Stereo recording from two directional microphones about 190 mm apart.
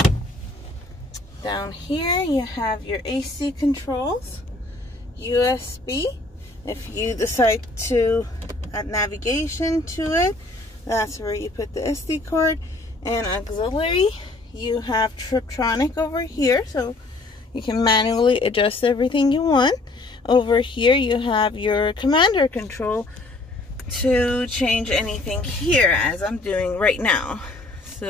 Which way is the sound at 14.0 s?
25° left (ahead or behind).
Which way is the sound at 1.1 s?
20° left (ahead or behind).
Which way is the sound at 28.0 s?
5° left (ahead or behind).